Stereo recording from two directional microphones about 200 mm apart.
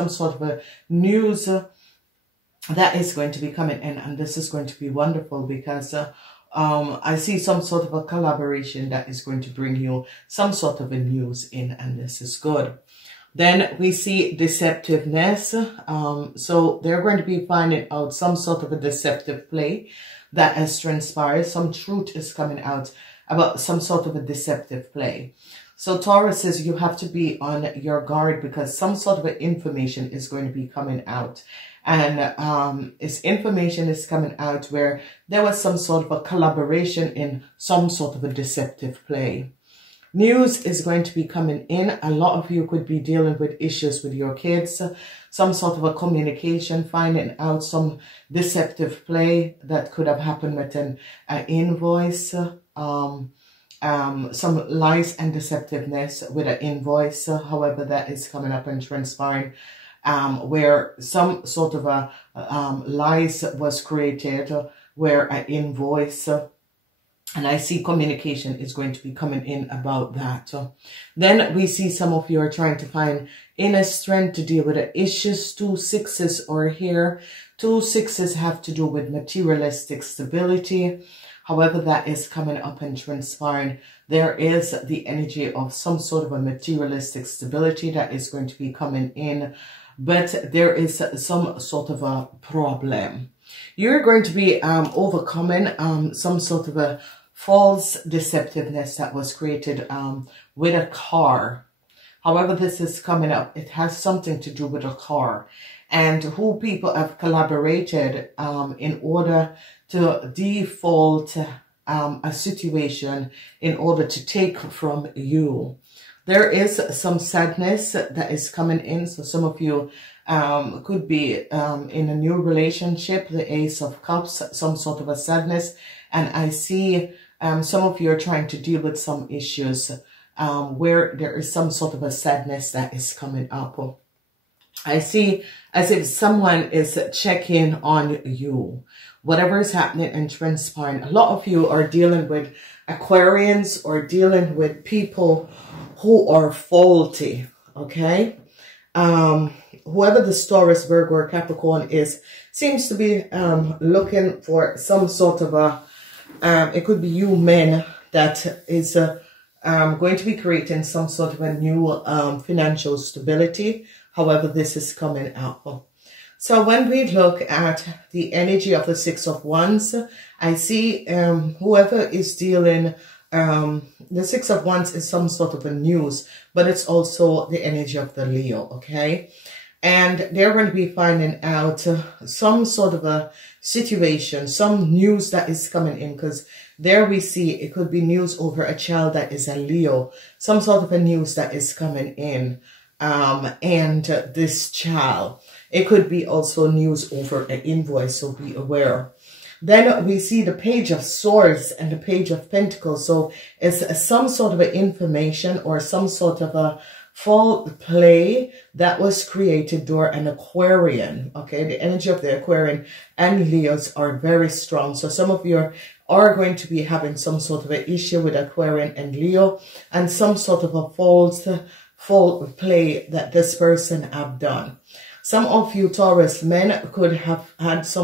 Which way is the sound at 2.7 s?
30° right (ahead or behind).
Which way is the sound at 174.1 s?
40° right (ahead or behind).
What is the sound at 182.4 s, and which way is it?
Speech, 40° right (ahead or behind).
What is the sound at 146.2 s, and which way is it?
Speech, 35° right (ahead or behind).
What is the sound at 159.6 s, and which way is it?
Speech, 40° right (ahead or behind).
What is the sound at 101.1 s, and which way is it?
Speech, 30° right (ahead or behind).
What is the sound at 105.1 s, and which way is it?
Speech, 25° right (ahead or behind).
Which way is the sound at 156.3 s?
25° right (ahead or behind).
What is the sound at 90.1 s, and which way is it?
Speech, 25° right (ahead or behind).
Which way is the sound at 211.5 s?
35° right (ahead or behind).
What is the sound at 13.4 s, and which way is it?
Speech, 30° right (ahead or behind).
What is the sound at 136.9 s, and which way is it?
Speech, 25° right (ahead or behind).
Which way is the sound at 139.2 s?
25° right (ahead or behind).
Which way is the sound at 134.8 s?
20° right (ahead or behind).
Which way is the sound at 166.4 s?
35° right (ahead or behind).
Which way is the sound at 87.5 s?
30° right (ahead or behind).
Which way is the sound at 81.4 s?
30° right (ahead or behind).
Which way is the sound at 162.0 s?
35° right (ahead or behind).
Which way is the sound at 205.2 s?
35° right (ahead or behind).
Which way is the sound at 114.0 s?
25° right (ahead or behind).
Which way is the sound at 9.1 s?
30° right (ahead or behind).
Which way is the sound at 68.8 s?
30° right (ahead or behind).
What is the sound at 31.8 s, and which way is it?
Speech, 30° right (ahead or behind).